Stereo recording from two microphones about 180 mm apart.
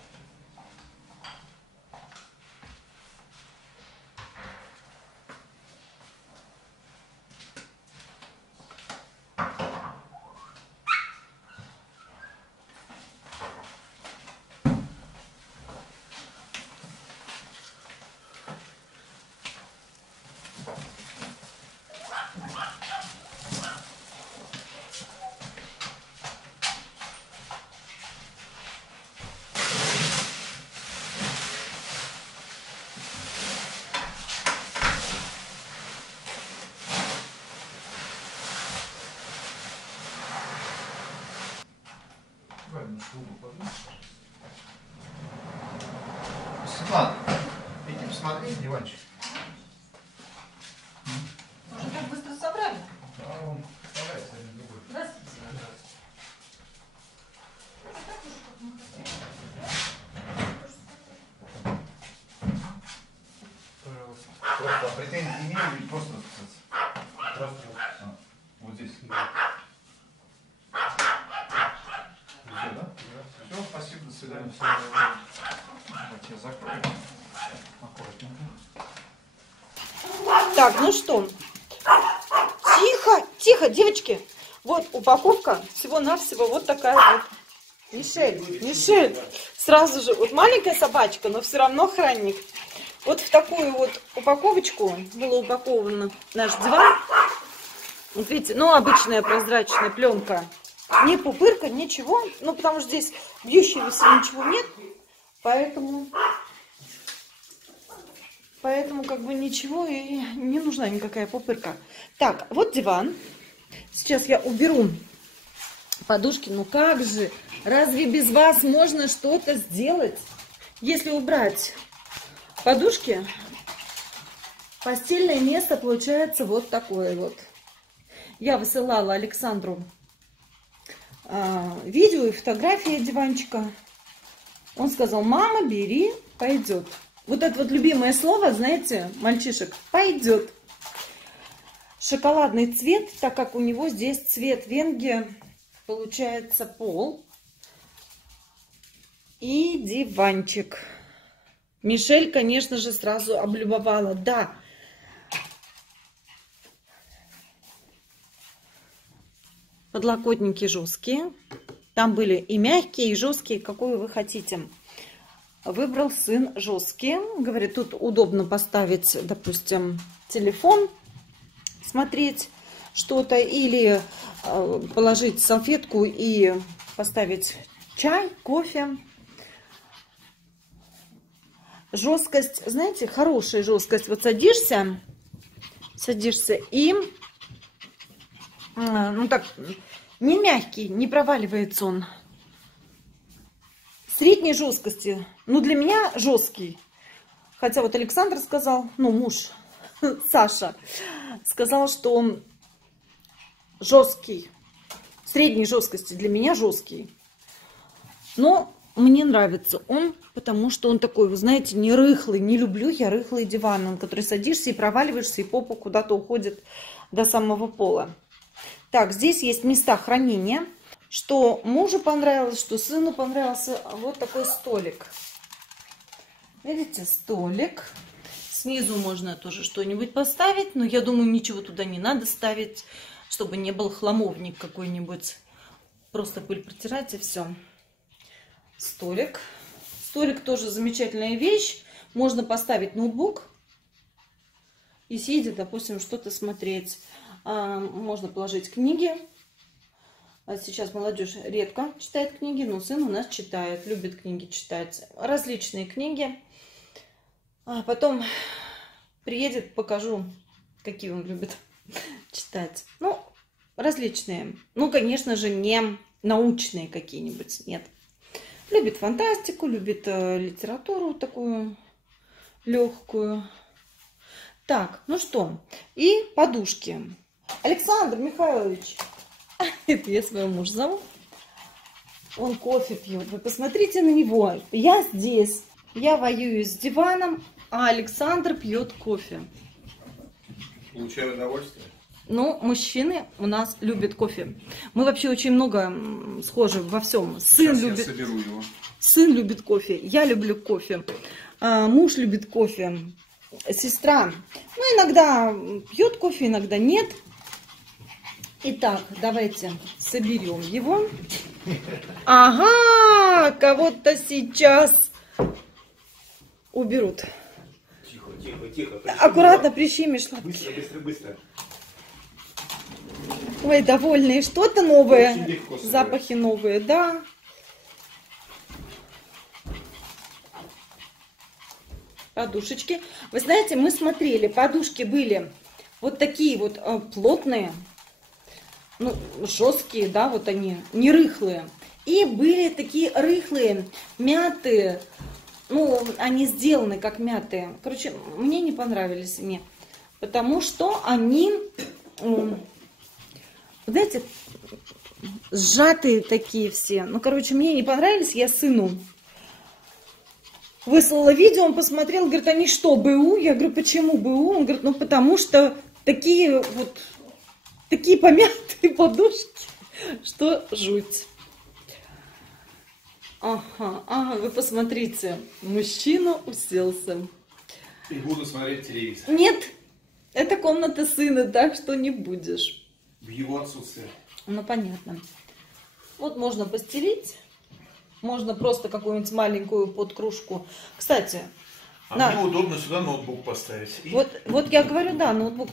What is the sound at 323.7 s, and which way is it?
A child's voice, 5° right (ahead or behind).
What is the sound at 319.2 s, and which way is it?
A child's voice, 15° right (ahead or behind).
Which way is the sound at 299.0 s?
25° right (ahead or behind).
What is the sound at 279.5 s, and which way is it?
Speech, centre (ahead or behind).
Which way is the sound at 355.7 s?
25° right (ahead or behind).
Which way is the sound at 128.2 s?
10° right (ahead or behind).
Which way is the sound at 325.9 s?
10° right (ahead or behind).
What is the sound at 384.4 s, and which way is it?
Speech, centre (ahead or behind).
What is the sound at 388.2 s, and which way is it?
Speech, 5° left (ahead or behind).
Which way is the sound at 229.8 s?
Centre (ahead or behind).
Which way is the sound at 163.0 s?
5° left (ahead or behind).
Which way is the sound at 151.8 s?
35° right (ahead or behind).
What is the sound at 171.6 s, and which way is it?
Speech, 15° left (ahead or behind).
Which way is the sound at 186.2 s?
10° right (ahead or behind).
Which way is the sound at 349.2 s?
Centre (ahead or behind).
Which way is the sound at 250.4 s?
10° left (ahead or behind).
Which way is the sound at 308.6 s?
5° right (ahead or behind).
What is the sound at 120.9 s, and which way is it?
Speech, 10° right (ahead or behind).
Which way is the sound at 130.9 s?
15° right (ahead or behind).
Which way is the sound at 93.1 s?
5° right (ahead or behind).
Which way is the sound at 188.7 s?
10° left (ahead or behind).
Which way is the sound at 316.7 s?
20° right (ahead or behind).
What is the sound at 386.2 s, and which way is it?
Speech, 10° left (ahead or behind).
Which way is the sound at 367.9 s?
15° right (ahead or behind).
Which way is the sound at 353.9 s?
10° right (ahead or behind).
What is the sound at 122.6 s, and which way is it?
Speech, 10° right (ahead or behind).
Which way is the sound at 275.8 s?
5° right (ahead or behind).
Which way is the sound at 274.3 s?
5° right (ahead or behind).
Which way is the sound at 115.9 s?
20° left (ahead or behind).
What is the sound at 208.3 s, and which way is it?
Speech, 30° left (ahead or behind).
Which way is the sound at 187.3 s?
50° left (ahead or behind).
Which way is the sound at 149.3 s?
10° right (ahead or behind).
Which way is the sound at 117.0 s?
55° left (ahead or behind).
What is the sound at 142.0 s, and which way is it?
Speech, 15° right (ahead or behind).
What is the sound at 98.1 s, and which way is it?
Speech, 10° left (ahead or behind).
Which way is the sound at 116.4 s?
30° left (ahead or behind).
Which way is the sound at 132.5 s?
15° right (ahead or behind).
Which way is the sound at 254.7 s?
5° left (ahead or behind).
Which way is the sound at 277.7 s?
45° right (ahead or behind).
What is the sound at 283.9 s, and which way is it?
Speech, 5° left (ahead or behind).